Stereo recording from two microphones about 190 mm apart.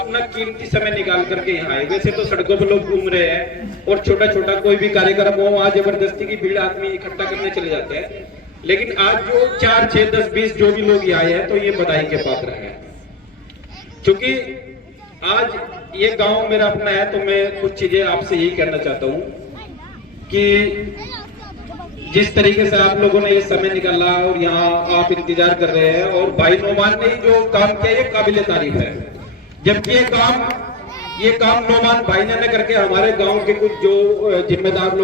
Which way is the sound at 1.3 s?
55° left (ahead or behind).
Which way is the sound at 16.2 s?
60° left (ahead or behind).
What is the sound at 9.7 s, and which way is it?
A man's voice, 55° left (ahead or behind).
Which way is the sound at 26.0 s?
55° left (ahead or behind).